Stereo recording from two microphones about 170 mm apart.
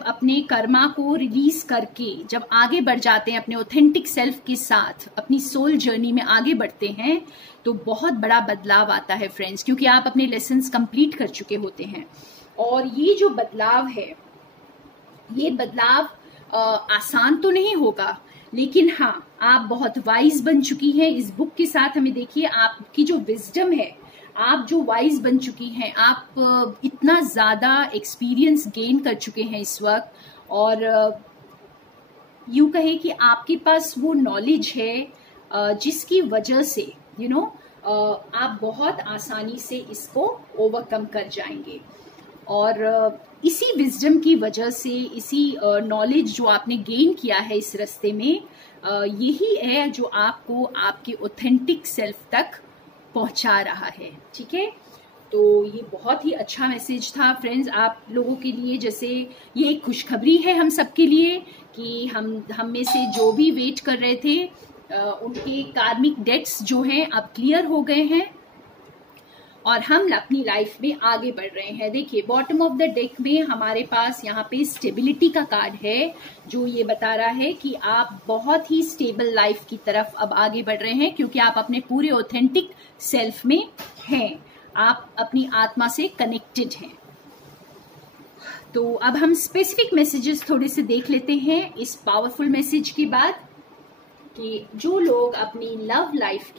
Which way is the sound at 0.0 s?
80° left.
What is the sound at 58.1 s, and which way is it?
A woman's voice, 70° left (ahead or behind).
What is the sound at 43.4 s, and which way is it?
A woman's voice, 75° left (ahead or behind).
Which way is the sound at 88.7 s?
75° left (ahead or behind).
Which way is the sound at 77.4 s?
80° left.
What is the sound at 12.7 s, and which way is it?
Speech, 65° left (ahead or behind).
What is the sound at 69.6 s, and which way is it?
A woman's voice, 70° left (ahead or behind).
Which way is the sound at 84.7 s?
75° left (ahead or behind).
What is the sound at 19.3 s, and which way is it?
A woman's voice, 65° left (ahead or behind).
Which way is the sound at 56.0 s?
70° left (ahead or behind).